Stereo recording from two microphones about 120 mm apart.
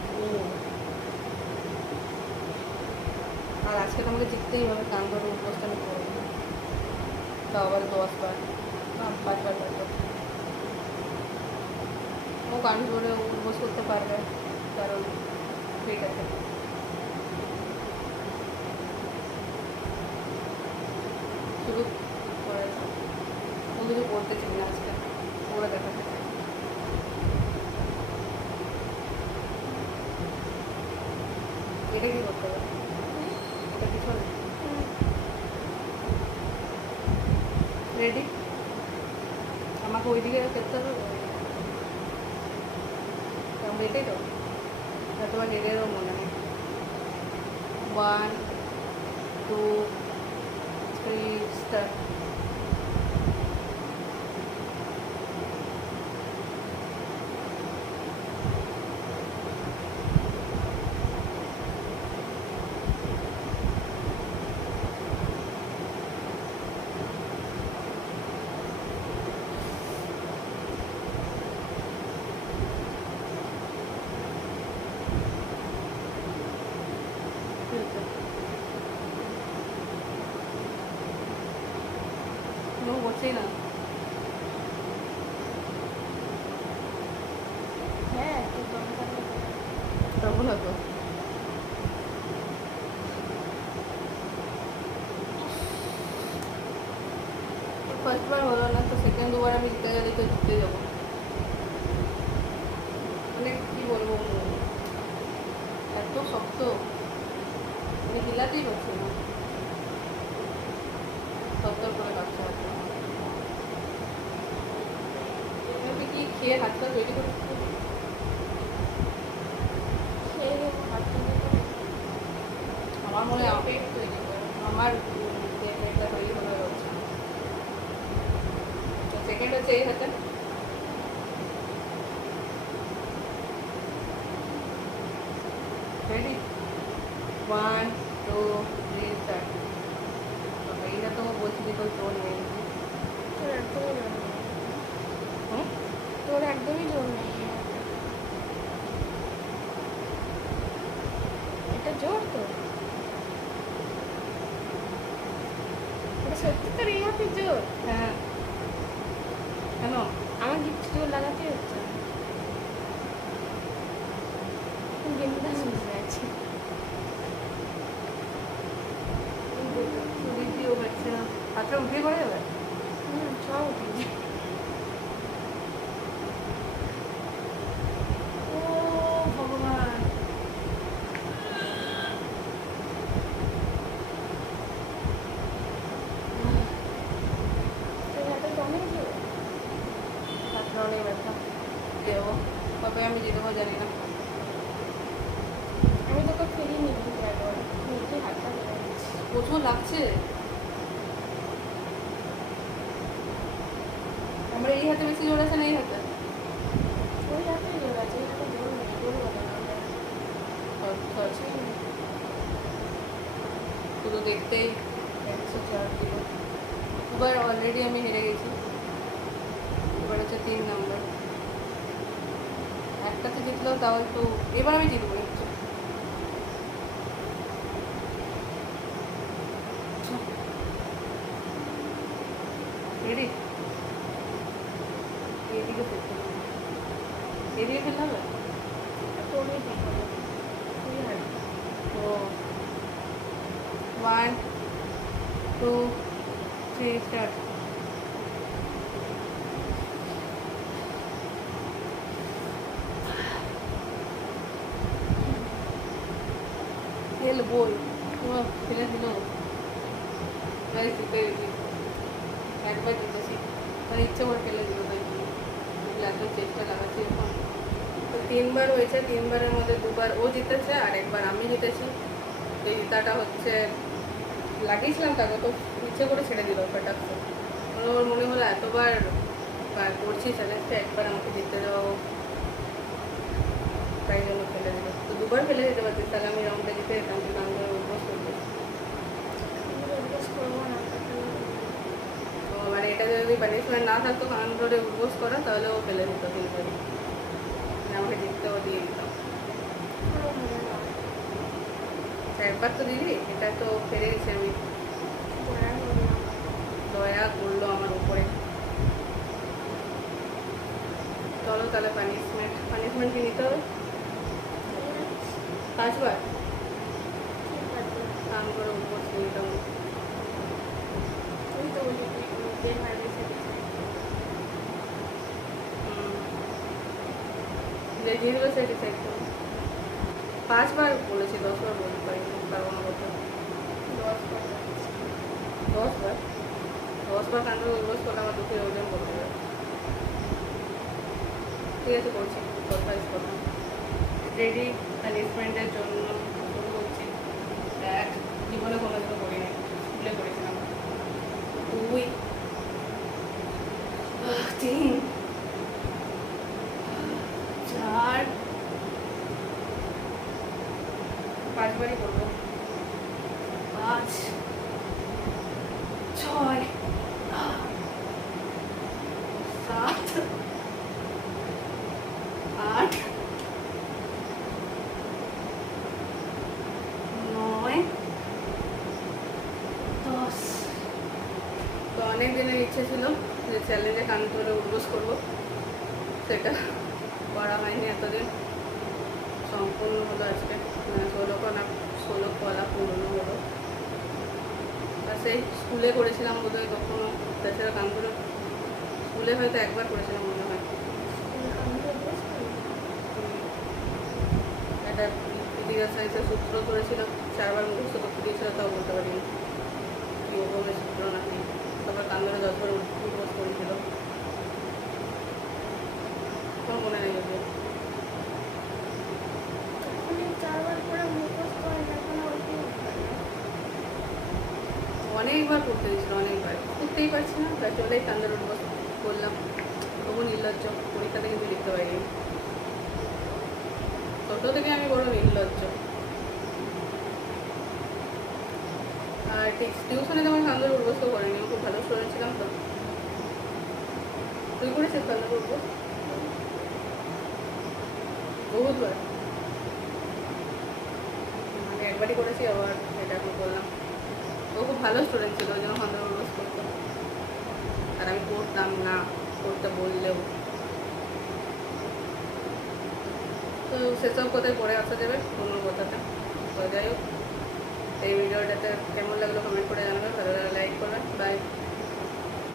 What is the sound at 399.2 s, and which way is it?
Speech, 25° left (ahead or behind).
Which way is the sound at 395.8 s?
30° left (ahead or behind).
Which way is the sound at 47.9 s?
30° left (ahead or behind).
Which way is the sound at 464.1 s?
30° left (ahead or behind).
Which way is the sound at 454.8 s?
25° left (ahead or behind).